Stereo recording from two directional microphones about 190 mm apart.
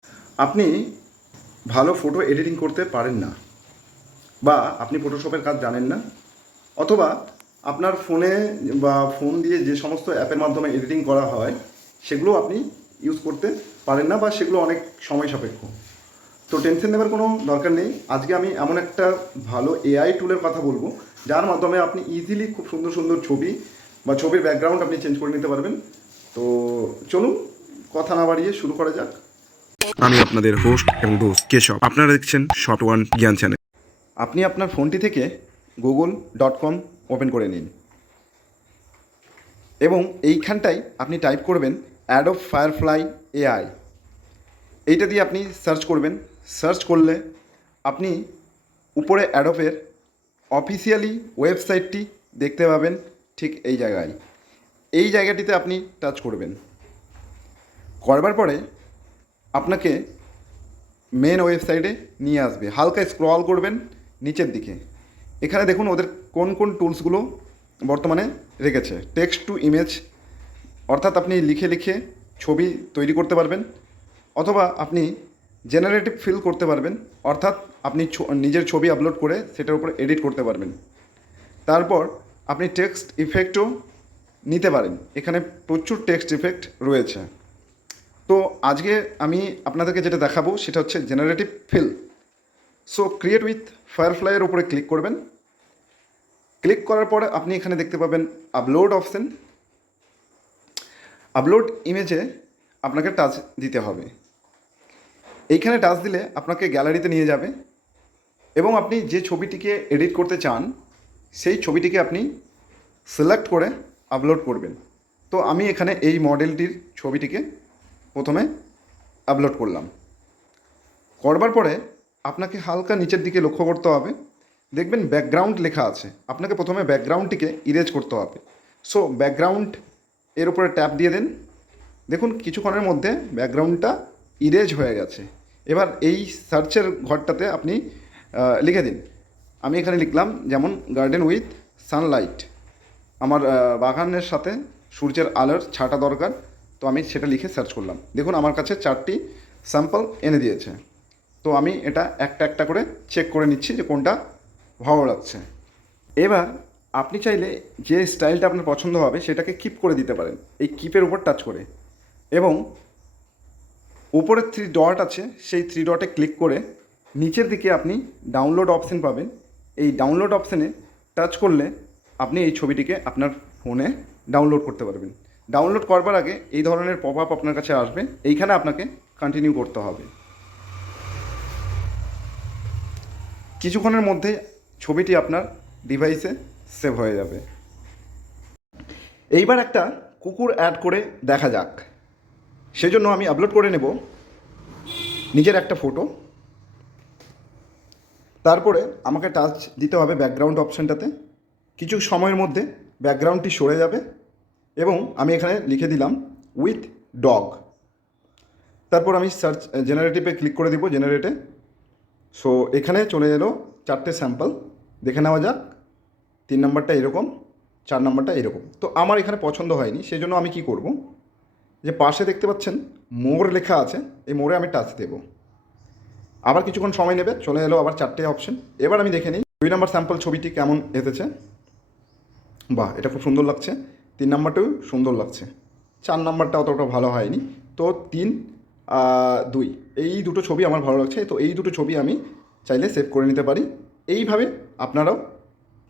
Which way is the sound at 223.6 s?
10° left (ahead or behind).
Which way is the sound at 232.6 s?
10° left (ahead or behind).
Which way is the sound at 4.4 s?
10° right (ahead or behind).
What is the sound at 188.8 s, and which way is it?
A man's voice, 15° left (ahead or behind).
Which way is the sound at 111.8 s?
5° right (ahead or behind).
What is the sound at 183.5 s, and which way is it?
A man's voice, 5° left (ahead or behind).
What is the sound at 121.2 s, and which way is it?
A man's voice, centre (ahead or behind).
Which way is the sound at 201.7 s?
15° left (ahead or behind).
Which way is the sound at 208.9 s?
15° left (ahead or behind).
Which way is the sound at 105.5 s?
Centre (ahead or behind).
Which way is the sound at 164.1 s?
5° left (ahead or behind).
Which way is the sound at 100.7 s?
Centre (ahead or behind).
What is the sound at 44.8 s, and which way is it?
A man's voice, centre (ahead or behind).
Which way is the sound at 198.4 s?
15° left (ahead or behind).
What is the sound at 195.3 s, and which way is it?
A man's voice, 5° left (ahead or behind).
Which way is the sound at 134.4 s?
Centre (ahead or behind).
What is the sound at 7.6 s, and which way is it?
Speech, 5° right (ahead or behind).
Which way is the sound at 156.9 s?
10° left (ahead or behind).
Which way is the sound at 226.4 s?
10° left (ahead or behind).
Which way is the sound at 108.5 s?
5° right (ahead or behind).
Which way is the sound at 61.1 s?
Centre (ahead or behind).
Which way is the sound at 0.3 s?
10° right (ahead or behind).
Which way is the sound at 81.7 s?
Centre (ahead or behind).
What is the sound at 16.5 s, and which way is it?
Speech, 5° right (ahead or behind).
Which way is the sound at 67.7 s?
Centre (ahead or behind).